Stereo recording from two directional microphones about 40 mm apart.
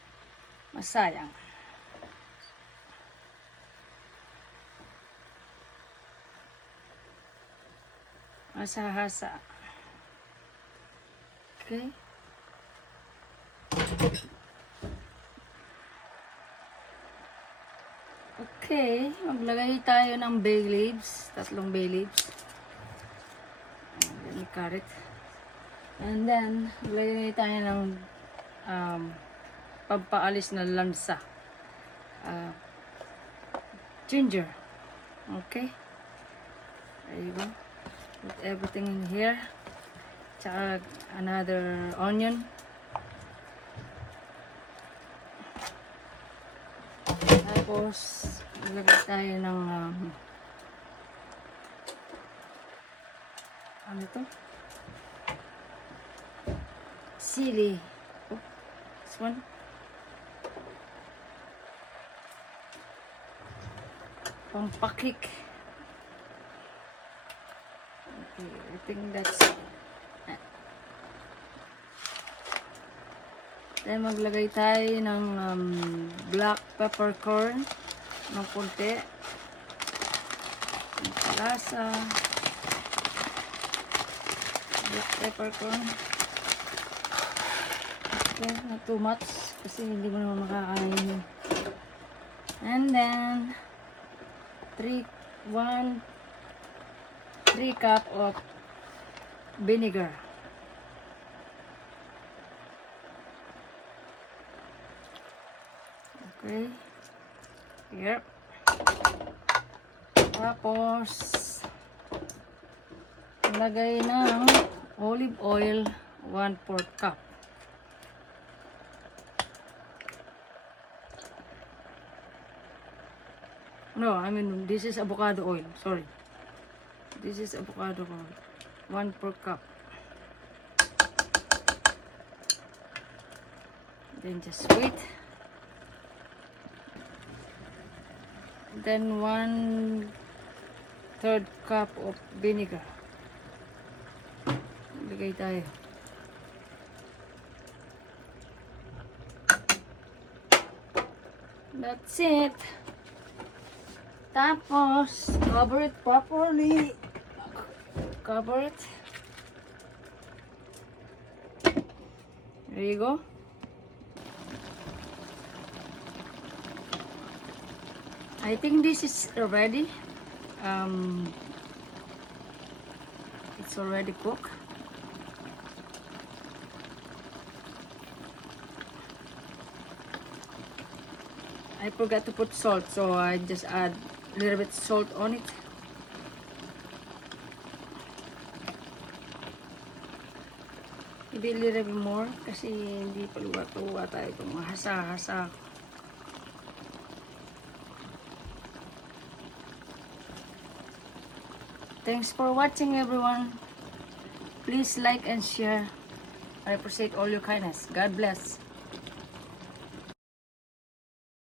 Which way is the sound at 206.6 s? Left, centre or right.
Left.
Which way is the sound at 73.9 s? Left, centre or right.
Left.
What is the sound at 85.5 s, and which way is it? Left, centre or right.
Speech, left.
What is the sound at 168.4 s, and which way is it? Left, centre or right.
Speech, left.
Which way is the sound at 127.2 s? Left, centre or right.
Left.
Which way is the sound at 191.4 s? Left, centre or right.
Left.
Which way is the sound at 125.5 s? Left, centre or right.
Left.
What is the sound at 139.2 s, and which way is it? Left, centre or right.
Speech, centre.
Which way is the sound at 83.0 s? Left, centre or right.
Left.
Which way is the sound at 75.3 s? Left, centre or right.
Left.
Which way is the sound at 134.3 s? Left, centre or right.
Left.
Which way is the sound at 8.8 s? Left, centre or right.
Left.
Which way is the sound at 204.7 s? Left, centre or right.
Left.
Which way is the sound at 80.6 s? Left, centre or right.
Left.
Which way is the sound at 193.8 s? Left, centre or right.
Centre.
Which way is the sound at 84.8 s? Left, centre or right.
Left.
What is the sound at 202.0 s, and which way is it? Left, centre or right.
Speech, left.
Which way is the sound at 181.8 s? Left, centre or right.
Left.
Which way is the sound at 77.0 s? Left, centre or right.
Left.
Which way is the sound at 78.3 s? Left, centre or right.
Left.